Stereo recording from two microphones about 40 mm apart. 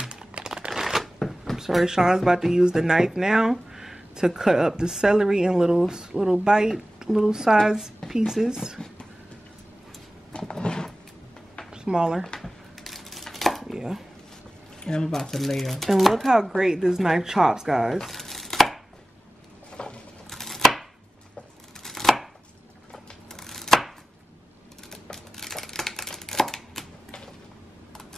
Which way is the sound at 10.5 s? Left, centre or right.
Left.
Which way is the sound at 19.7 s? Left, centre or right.
Left.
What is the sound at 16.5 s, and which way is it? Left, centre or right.
Speech, centre.